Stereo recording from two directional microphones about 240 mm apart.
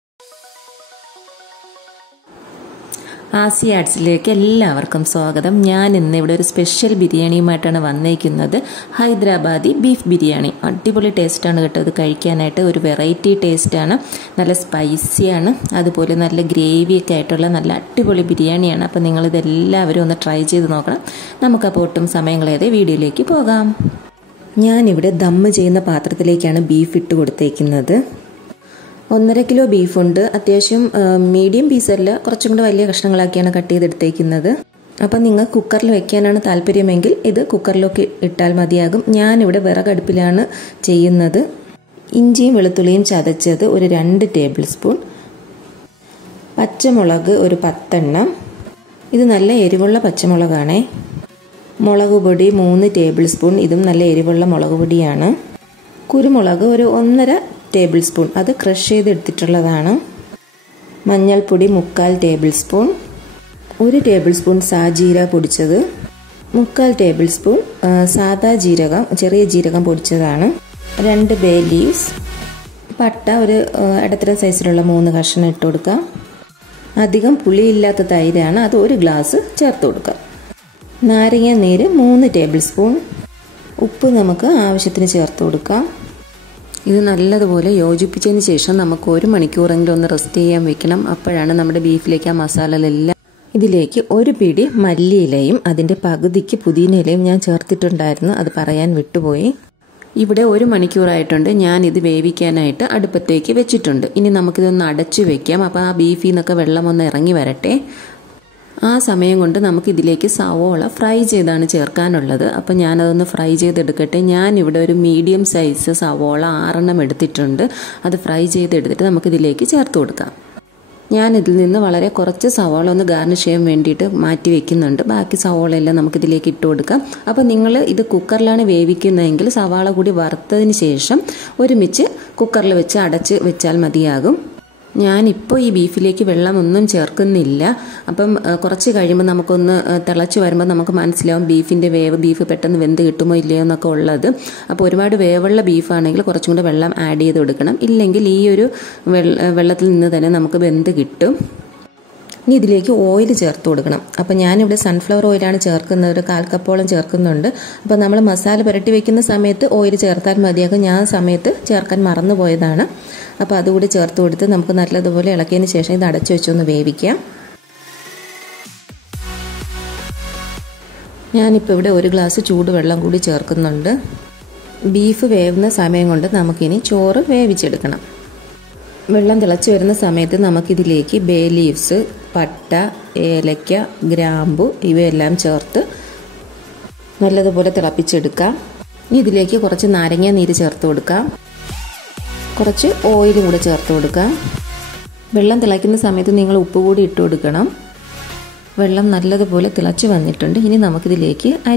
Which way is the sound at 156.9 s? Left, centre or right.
Left.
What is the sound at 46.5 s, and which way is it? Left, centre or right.
A woman's voice, left.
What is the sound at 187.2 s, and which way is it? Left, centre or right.
A woman's voice, left.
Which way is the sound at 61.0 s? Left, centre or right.
Left.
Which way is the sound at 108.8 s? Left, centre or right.
Left.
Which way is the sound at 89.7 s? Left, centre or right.
Left.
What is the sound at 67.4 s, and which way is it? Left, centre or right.
A woman's voice, left.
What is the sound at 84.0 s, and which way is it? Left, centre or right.
A woman's voice, left.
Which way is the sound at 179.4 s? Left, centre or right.
Left.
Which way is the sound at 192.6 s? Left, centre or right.
Left.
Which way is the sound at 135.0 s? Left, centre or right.
Left.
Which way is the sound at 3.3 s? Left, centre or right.
Left.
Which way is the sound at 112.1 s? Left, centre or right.
Left.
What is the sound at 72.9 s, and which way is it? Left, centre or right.
A woman's voice, left.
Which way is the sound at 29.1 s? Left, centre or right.
Left.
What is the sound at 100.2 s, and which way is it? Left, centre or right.
Speech, left.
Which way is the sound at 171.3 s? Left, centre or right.
Left.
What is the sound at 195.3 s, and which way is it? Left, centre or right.
A woman's voice, left.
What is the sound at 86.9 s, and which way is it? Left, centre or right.
A woman's voice, left.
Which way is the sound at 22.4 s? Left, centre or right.
Left.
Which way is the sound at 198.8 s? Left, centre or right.
Left.